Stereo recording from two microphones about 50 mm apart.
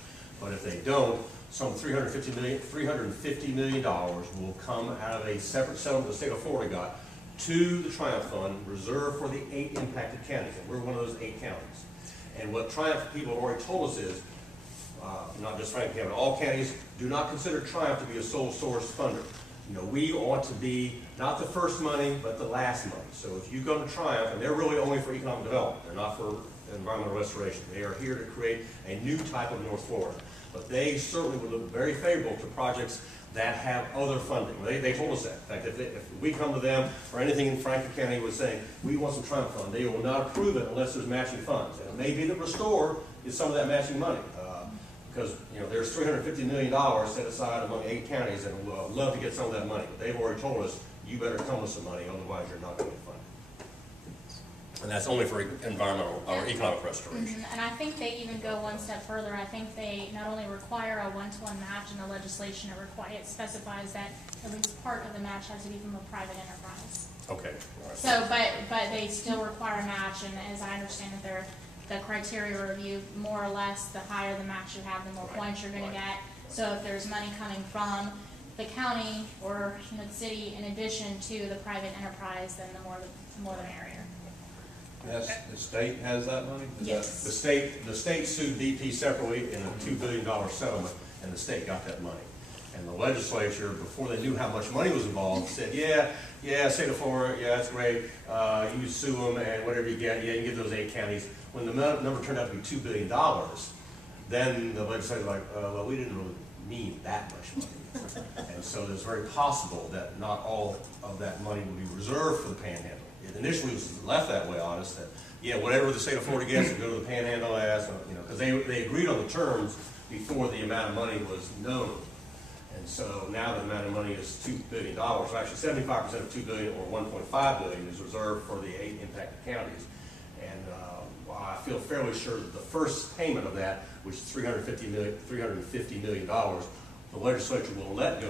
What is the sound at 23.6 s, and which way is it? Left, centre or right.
A man's voice, centre.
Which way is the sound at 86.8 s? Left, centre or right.
Centre.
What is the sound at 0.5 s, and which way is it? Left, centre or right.
Speech, centre.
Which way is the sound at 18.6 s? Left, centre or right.
Centre.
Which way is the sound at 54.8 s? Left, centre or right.
Centre.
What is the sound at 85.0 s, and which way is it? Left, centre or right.
A man's voice, right.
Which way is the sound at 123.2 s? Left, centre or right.
Centre.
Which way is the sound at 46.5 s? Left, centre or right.
Centre.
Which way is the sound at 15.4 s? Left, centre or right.
Centre.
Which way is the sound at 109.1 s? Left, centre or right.
Centre.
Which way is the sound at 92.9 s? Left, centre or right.
Centre.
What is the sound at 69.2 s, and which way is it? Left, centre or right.
A woman's voice, centre.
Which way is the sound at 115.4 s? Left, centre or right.
Centre.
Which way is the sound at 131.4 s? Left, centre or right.
Centre.